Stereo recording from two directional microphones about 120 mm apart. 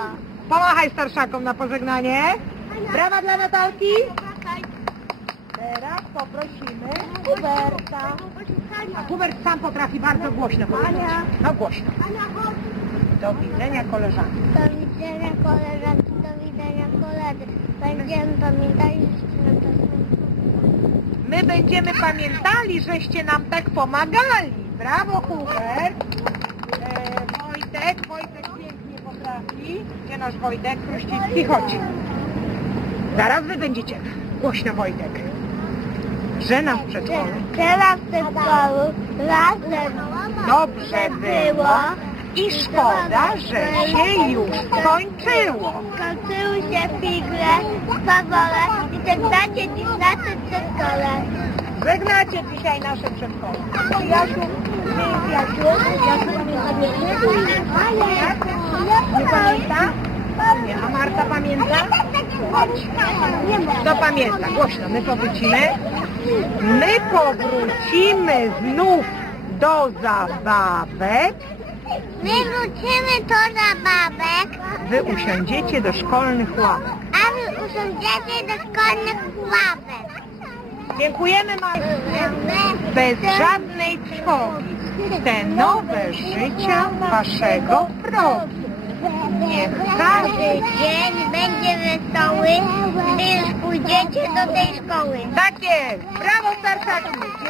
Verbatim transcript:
Pomáhaj starszakom na pożegnanie. Brawa dla Natalki. Teraz poprosimy Huberta. A Hubert sam potrafi bardzo głośno powiedzieć. No głośno. Do widzenia koleżanki. Do widzenia koleżanki, do widzenia koledzy. Będziemy pamiętali, żeście nam tak pomagali. My będziemy pamiętali, żeście nam tak pomagali. Brawo, Hubert. E, Wojtek, Wojtek pięknie potrafi. Gdzie nasz Wojtek? Kruścicki, chodź. Zaraz wy będziecie. Głośno, Wojtek. Że nam w przedszkolu. Że nam w przedszkolu razem dobrze było i szkoda, że się już skończyło. Skończyły się figle, fawole i żegnacie dziś nasze przedszkole. Żegnacie dzisiaj nasze przedszkole. Jasiu, my Jasiu, Jasiu pamięta? Nie pamięta? Nie, a Marta pamięta? Chodź. Kto pamięta? Głośno, my powrócimy. My powrócimy znów do zabawek. My wrócimy do zabawek. Wy usiądziecie do szkolnych ławek. A wy usiądziecie do szkolnych ławek. Dziękujemy, Marta. Bez żadnej trwogi. Te nowe życia waszego progi. Niech każdy dzień będzie wesoły, gdy już pójdziecie do tej szkoły. Tak jest! Brawo, starszaki!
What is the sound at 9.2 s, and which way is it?
Speech, 40° right (ahead or behind).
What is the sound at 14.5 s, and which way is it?
Vehicle, centre (ahead or behind).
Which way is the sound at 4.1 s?
Centre (ahead or behind).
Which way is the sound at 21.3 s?
5° right (ahead or behind).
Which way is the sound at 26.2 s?
30° left (ahead or behind).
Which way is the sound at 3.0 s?
45° right (ahead or behind).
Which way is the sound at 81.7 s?
5° right (ahead or behind).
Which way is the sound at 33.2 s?
15° left (ahead or behind).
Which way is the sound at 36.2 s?
Centre (ahead or behind).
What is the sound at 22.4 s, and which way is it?
A woman's voice, 5° right (ahead or behind).